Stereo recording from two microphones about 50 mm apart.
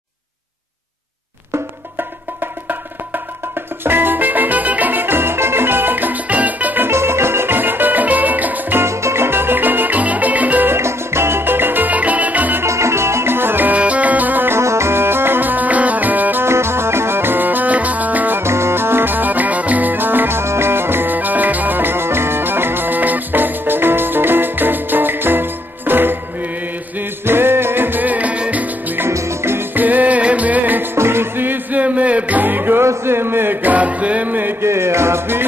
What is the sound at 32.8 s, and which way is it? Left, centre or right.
Music, right.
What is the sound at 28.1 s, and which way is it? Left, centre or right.
Music, right.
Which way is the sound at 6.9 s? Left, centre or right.
Right.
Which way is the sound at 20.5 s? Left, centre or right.
Right.